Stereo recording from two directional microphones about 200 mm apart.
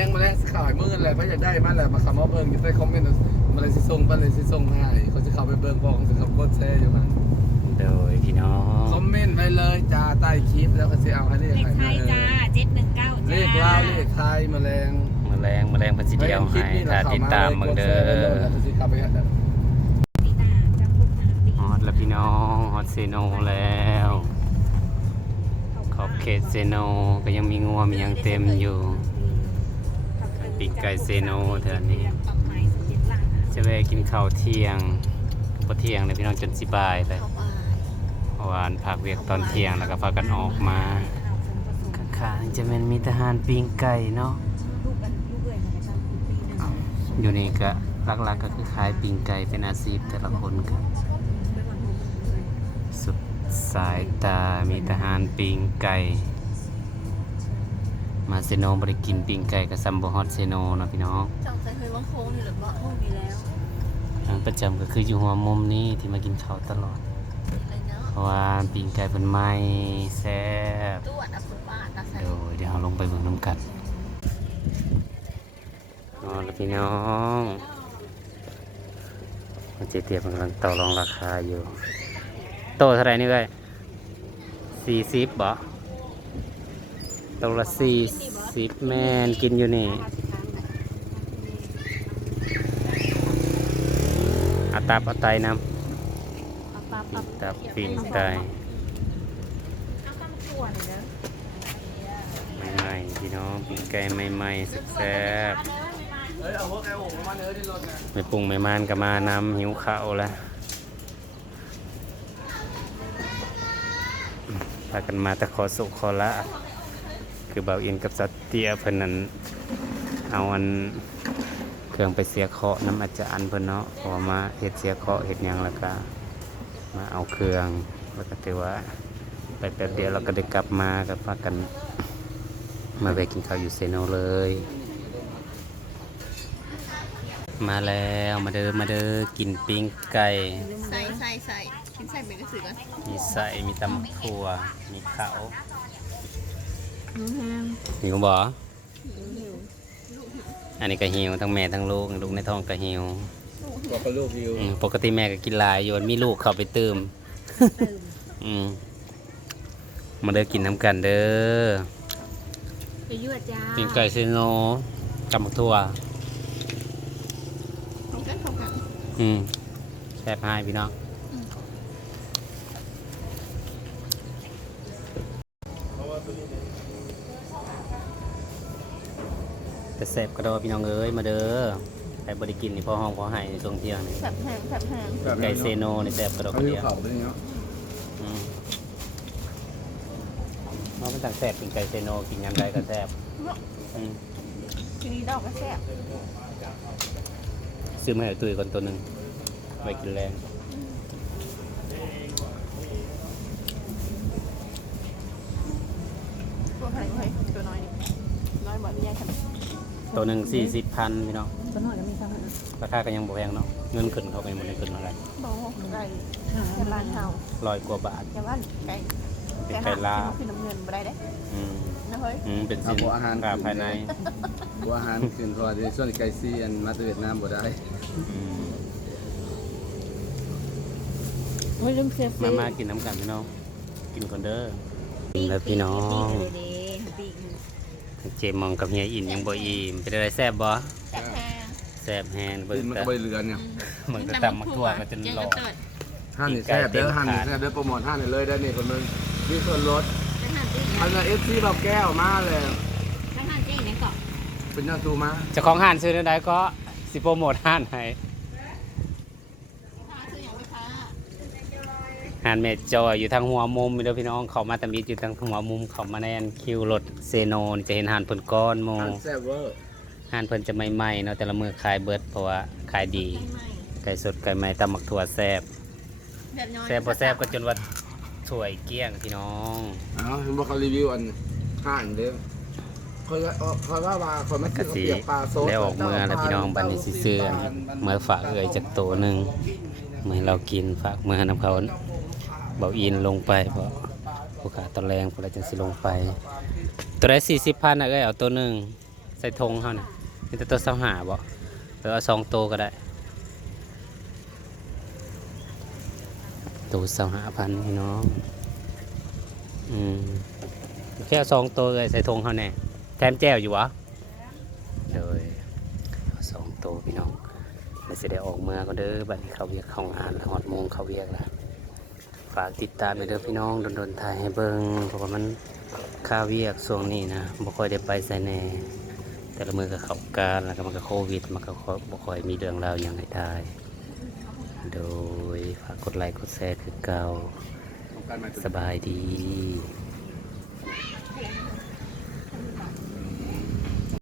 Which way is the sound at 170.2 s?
5° right (ahead or behind).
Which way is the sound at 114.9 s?
10° right (ahead or behind).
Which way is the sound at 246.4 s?
10° left (ahead or behind).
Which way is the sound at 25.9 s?
Centre (ahead or behind).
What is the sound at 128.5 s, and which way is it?
Speech, 5° right (ahead or behind).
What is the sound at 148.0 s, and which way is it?
Speech, 25° right (ahead or behind).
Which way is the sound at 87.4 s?
15° right (ahead or behind).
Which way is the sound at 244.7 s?
60° left (ahead or behind).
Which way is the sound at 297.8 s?
20° right (ahead or behind).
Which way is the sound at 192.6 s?
55° left (ahead or behind).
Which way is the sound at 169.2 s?
25° left (ahead or behind).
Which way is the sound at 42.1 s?
5° right (ahead or behind).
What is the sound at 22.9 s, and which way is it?
Speech, 10° right (ahead or behind).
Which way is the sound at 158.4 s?
15° right (ahead or behind).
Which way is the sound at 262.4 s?
5° right (ahead or behind).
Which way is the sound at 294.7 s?
30° right (ahead or behind).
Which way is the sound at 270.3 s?
Centre (ahead or behind).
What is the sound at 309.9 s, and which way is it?
Speech, 10° right (ahead or behind).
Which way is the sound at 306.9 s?
20° right (ahead or behind).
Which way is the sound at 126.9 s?
15° right (ahead or behind).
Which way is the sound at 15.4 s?
5° right (ahead or behind).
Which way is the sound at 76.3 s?
10° right (ahead or behind).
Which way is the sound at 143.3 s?
5° right (ahead or behind).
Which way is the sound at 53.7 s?
15° right (ahead or behind).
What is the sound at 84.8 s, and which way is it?
Speech, 10° right (ahead or behind).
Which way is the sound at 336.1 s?
5° right (ahead or behind).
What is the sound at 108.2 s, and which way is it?
Speech, 30° right (ahead or behind).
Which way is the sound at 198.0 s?
10° right (ahead or behind).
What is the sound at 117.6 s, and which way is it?
Speech, 10° right (ahead or behind).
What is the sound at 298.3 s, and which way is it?
Speech, 30° right (ahead or behind).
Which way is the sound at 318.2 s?
15° right (ahead or behind).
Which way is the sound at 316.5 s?
10° right (ahead or behind).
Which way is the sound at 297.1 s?
35° right (ahead or behind).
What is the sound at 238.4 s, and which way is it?
Speech, 10° right (ahead or behind).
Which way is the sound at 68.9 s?
20° right (ahead or behind).